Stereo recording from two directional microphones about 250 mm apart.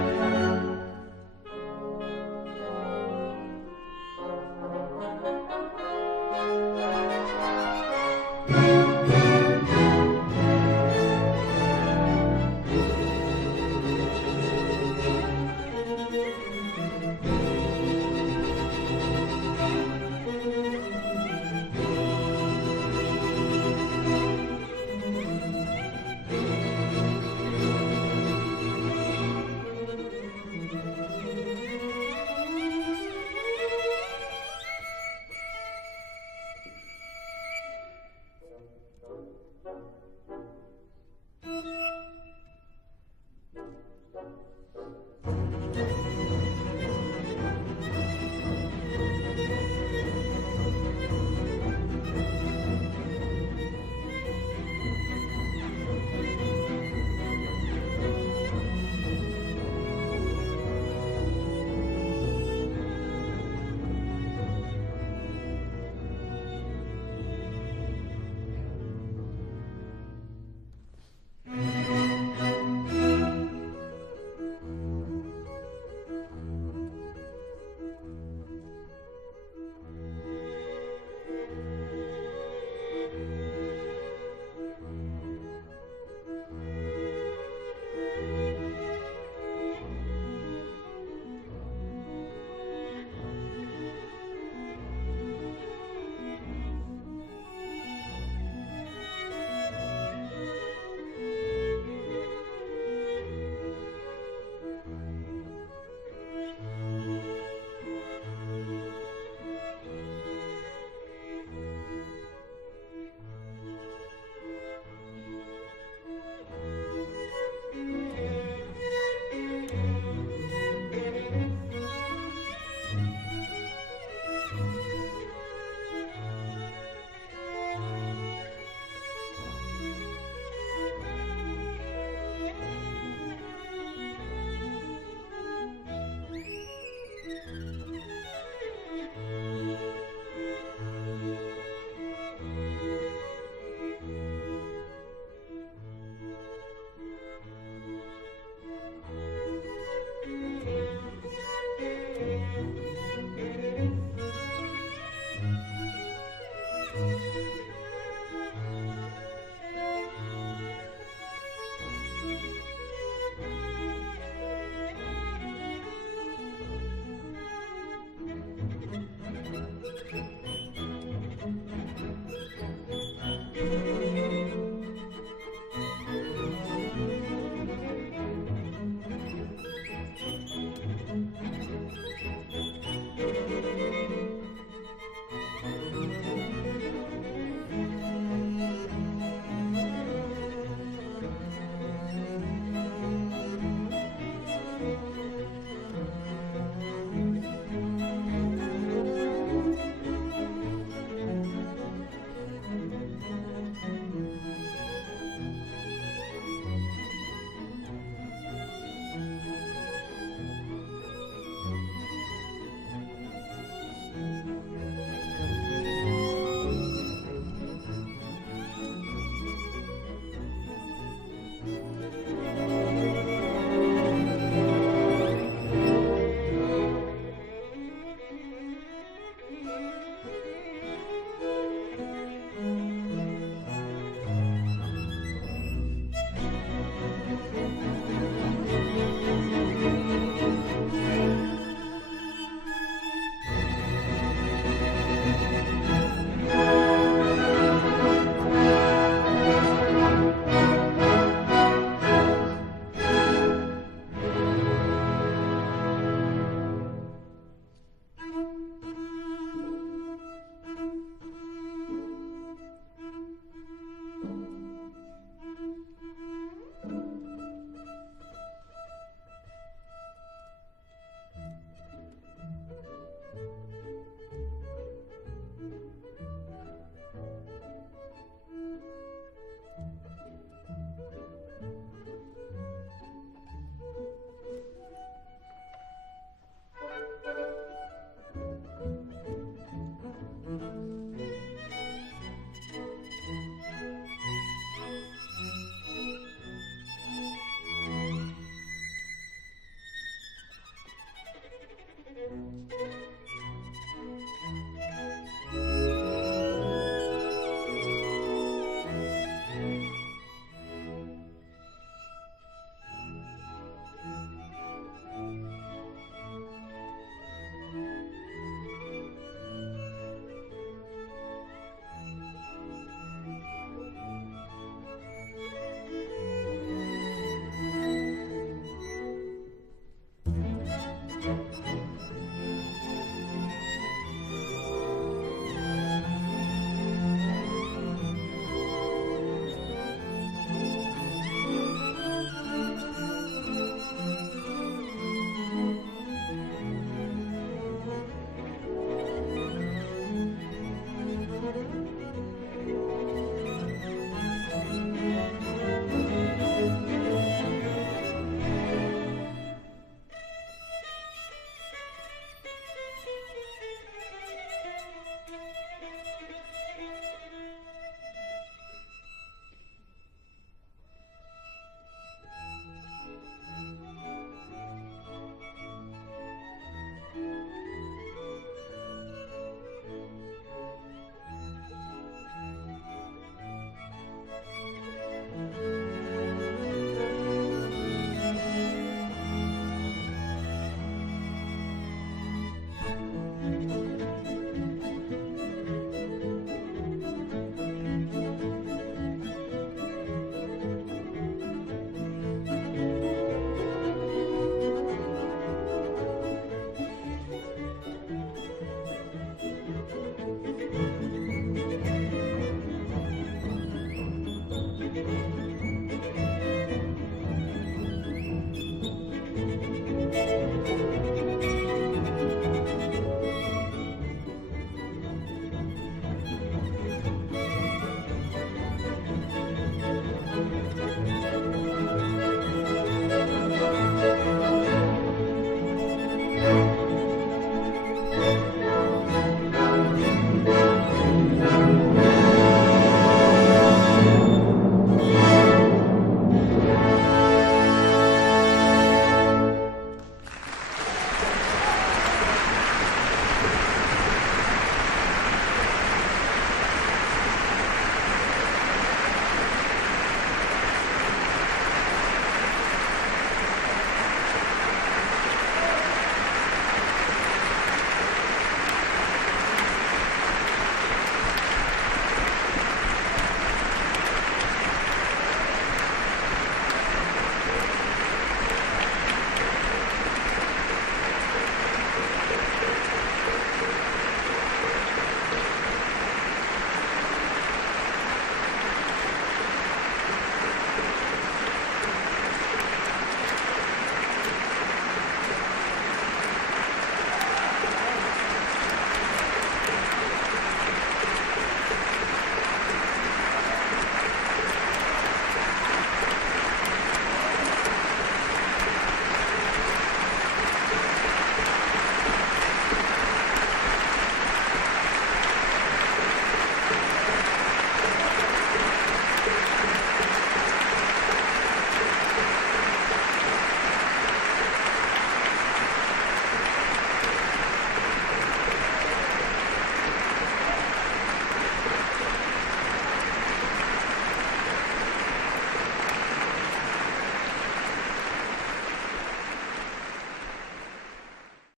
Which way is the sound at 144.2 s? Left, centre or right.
Left.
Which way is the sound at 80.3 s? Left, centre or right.
Left.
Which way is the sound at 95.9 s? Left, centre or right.
Left.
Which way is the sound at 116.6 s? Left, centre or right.
Left.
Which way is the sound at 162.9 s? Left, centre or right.
Left.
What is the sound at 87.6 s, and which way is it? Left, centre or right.
Violin, left.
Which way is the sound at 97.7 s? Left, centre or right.
Left.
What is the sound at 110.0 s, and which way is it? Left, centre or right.
Music, left.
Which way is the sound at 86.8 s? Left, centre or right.
Left.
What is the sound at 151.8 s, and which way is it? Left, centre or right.
Violin, left.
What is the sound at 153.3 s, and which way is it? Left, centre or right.
Music, left.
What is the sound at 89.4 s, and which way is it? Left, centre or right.
Music, left.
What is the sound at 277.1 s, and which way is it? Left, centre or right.
Music, left.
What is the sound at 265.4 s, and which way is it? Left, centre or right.
Music, left.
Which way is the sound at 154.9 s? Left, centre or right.
Left.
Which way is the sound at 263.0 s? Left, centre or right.
Left.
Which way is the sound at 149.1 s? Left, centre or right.
Left.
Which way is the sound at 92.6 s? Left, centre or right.
Left.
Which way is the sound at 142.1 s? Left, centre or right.
Left.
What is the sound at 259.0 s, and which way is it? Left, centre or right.
Music, left.